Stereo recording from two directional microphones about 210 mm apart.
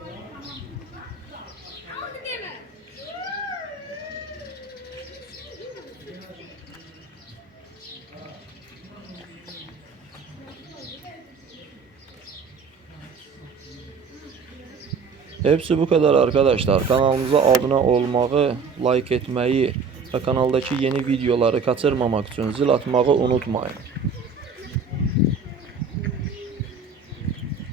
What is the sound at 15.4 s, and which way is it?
Speech, 25° right (ahead or behind).